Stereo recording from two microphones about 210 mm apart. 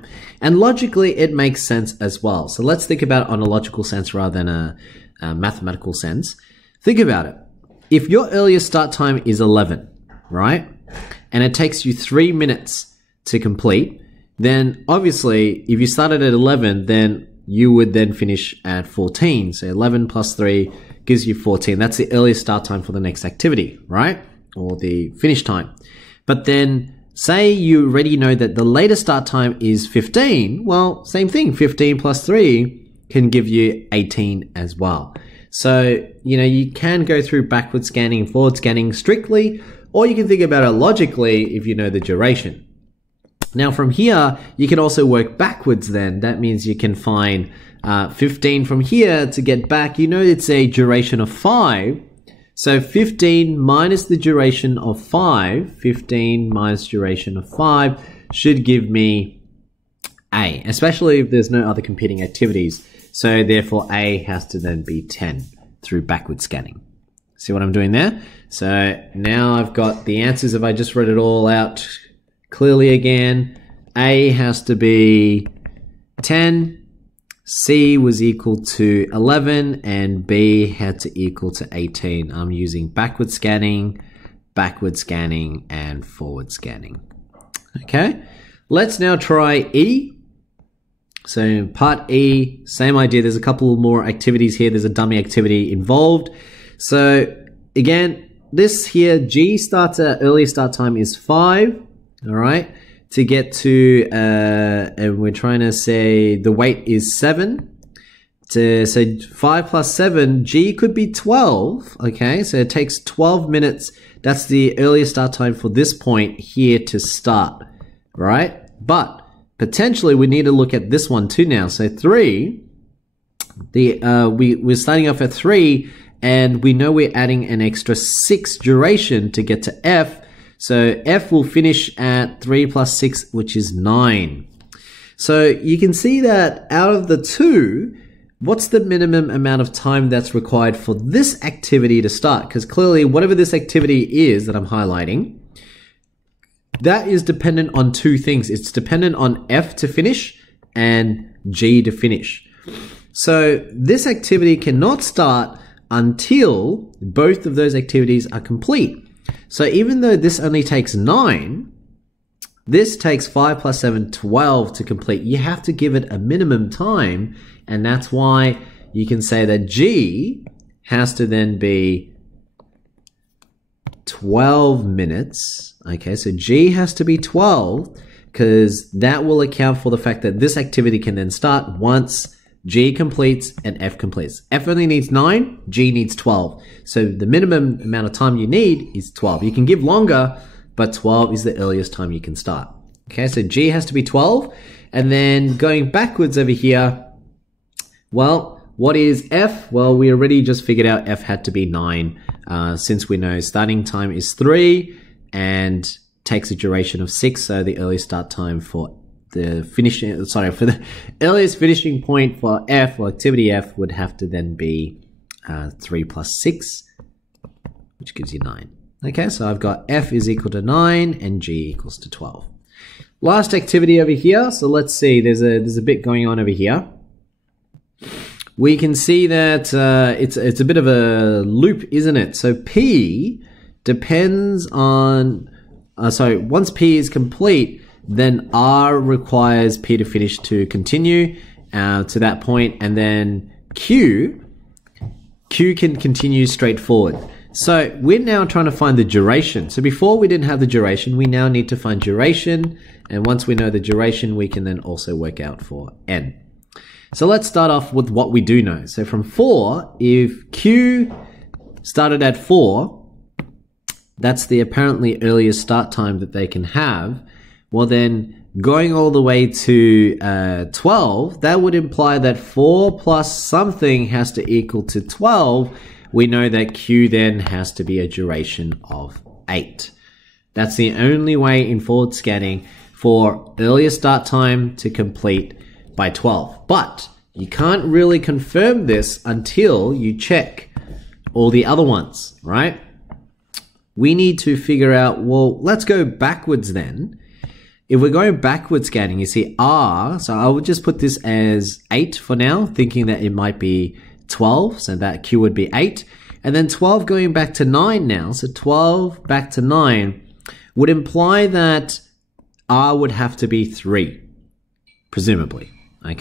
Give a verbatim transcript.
And logically, it makes sense as well. So let's think about it on a logical sense rather than a, a mathematical sense. Think about it. If your earliest start time is eleven, right? And it takes you three minutes to complete, then obviously if you started at eleven, then you would then finish at fourteen. So eleven plus three gives you fourteen. That's the earliest start time for the next activity, right? Or the finish time. But then say you already know that the latest start time is fifteen. Well, same thing. fifteen plus three can give you eighteen as well. So, you know, you can go through backward scanning and forward scanning strictly, or you can think about it logically if you know the duration. Now from here, you can also work backwards then. That means you can find uh, fifteen from here to get back. You know it's a duration of five. So fifteen minus the duration of five, fifteen minus duration of five should give me A, especially if there's no other competing activities. So therefore A has to then be ten through backward scanning. See what I'm doing there? So now I've got the answers. If I just read it all out clearly again, A has to be ten, C was equal to eleven, and B had to equal to eighteen. I'm using backward scanning, backward scanning, and forward scanning. Okay, let's now try E. So part E, same idea. There's a couple more activities here. There's a dummy activity involved. So again, this here, G starts at earliest start time is five. All right, to get to, uh, and we're trying to say the weight is seven. To say five plus seven, G could be twelve. Okay, so it takes twelve minutes. That's the earliest start time for this point here to start, right? But potentially we need to look at this one too now. So three, the uh, we we're starting off at three, and we know we're adding an extra six duration to get to F. So F will finish at three plus six, which is nine. So you can see that out of the two, what's the minimum amount of time that's required for this activity to start? Because clearly, whatever this activity is that I'm highlighting, that is dependent on two things. It's dependent on F to finish and G to finish. So this activity cannot start until both of those activities are complete. So even though this only takes nine, this takes five plus seven, twelve to complete. You have to give it a minimum time, and that's why you can say that G has to then be twelve minutes. Okay, so G has to be twelve because that will account for the fact that this activity can then start once G completes and F completes. F only needs nine, G needs twelve. So the minimum amount of time you need is twelve. You can give longer, but twelve is the earliest time you can start. Okay, so G has to be twelve. And then going backwards over here, well, what is F? Well, we already just figured out F had to be nine, uh, since we know starting time is three and takes a duration of six. So the earliest start time for the finishing, sorry, for the earliest finishing point for F or activity F would have to then be uh, three plus six, which gives you nine. Okay, so I've got F is equal to nine and G equals to twelve. Last activity over here. So let's see, there's a, there's a bit going on over here. We can see that uh, it's, it's a bit of a loop, isn't it? So P depends on, uh, sorry, once P is complete, then R requires P to finish to continue uh, to that point, and then Q, Q can continue straight forward. So we're now trying to find the duration. So before we didn't have the duration, we now need to find duration, and once we know the duration, we can then also work out for N. So let's start off with what we do know. So from four, if Q started at four, that's the apparently earliest start time that they can have. Well then, going all the way to uh, twelve, that would imply that four plus something has to equal to twelve. We know that Q then has to be a duration of eight. That's the only way in forward scanning for earliest start time to complete by twelve. But you can't really confirm this until you check all the other ones, right? We need to figure out, well, let's go backwards then. If we're going backward scanning, you see R, so I would just put this as eight for now, thinking that it might be twelve, so that Q would be eight. And then twelve going back to nine now, so twelve back to nine would imply that R would have to be three, presumably.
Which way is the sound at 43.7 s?
5° left (ahead or behind).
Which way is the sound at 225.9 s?
Centre (ahead or behind).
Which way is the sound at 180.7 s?
5° left (ahead or behind).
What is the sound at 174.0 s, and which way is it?
Speech, centre (ahead or behind).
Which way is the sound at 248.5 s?
5° left (ahead or behind).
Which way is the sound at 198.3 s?
5° left (ahead or behind).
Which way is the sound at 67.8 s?
5° left (ahead or behind).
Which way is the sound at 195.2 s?
5° left (ahead or behind).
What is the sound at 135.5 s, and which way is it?
Speech, 5° left (ahead or behind).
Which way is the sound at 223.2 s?
5° left (ahead or behind).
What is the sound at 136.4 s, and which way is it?
Speech, 5° left (ahead or behind).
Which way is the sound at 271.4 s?
5° left (ahead or behind).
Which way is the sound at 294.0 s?
5° left (ahead or behind).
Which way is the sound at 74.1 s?
5° left (ahead or behind).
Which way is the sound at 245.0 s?
Centre (ahead or behind).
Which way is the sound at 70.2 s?
Centre (ahead or behind).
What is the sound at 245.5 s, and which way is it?
Speech, 5° left (ahead or behind).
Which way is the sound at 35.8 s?
Centre (ahead or behind).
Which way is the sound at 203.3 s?
5° left (ahead or behind).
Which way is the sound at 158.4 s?
5° left (ahead or behind).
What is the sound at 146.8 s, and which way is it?
Speech, centre (ahead or behind).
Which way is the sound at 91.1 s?
5° left (ahead or behind).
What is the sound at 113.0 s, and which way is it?
Speech, 5° left (ahead or behind).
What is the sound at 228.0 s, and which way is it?
Speech, 5° left (ahead or behind).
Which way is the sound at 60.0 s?
5° left (ahead or behind).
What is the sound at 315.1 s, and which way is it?
Speech, 5° left (ahead or behind).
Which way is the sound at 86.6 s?
5° left (ahead or behind).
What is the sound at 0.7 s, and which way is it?
Speech, 5° left (ahead or behind).